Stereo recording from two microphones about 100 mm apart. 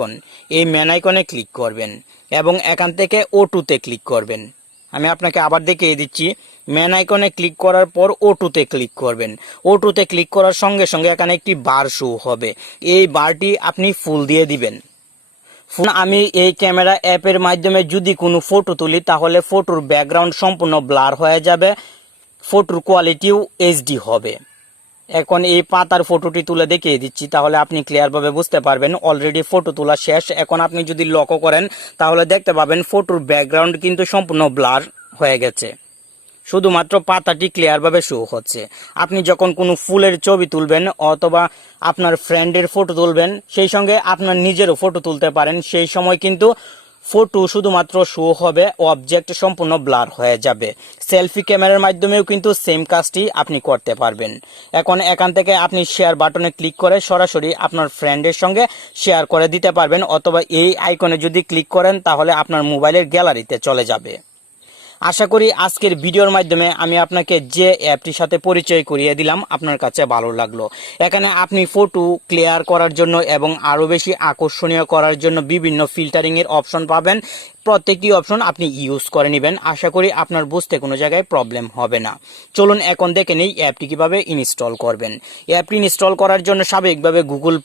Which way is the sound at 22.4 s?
40° left (ahead or behind).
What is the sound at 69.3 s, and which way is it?
A man's voice, 50° left (ahead or behind).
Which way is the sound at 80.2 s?
45° left (ahead or behind).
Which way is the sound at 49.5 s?
30° left (ahead or behind).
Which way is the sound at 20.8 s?
40° left (ahead or behind).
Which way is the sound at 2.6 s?
50° left (ahead or behind).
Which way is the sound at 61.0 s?
25° left (ahead or behind).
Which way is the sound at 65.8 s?
50° left (ahead or behind).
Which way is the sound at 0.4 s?
40° left (ahead or behind).